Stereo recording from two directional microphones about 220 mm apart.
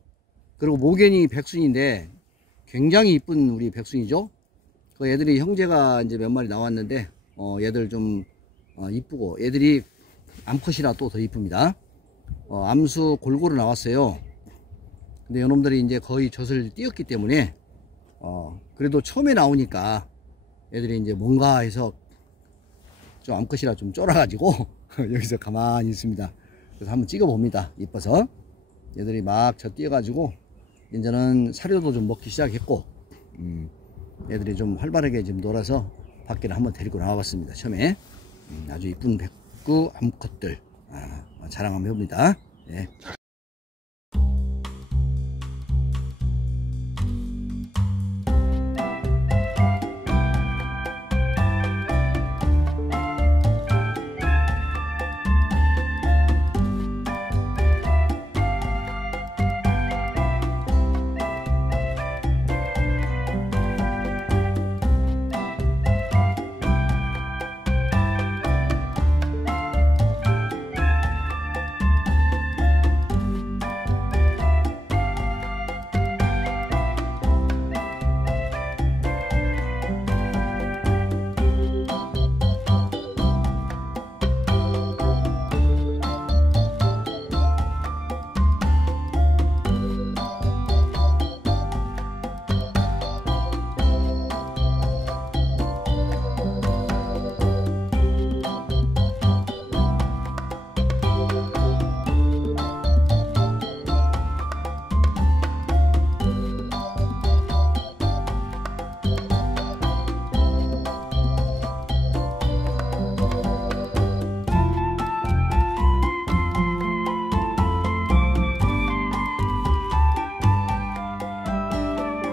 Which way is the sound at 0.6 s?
45° left (ahead or behind).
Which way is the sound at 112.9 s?
Centre (ahead or behind).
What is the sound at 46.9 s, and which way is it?
Music, centre (ahead or behind).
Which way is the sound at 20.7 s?
50° left (ahead or behind).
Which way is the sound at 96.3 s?
Centre (ahead or behind).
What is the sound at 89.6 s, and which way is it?
Music, centre (ahead or behind).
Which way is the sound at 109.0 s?
Centre (ahead or behind).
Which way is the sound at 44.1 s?
Centre (ahead or behind).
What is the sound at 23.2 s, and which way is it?
Speech, 45° left (ahead or behind).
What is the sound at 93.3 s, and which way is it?
Music, centre (ahead or behind).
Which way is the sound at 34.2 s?
45° left (ahead or behind).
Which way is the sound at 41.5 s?
45° left (ahead or behind).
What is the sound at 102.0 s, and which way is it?
Music, centre (ahead or behind).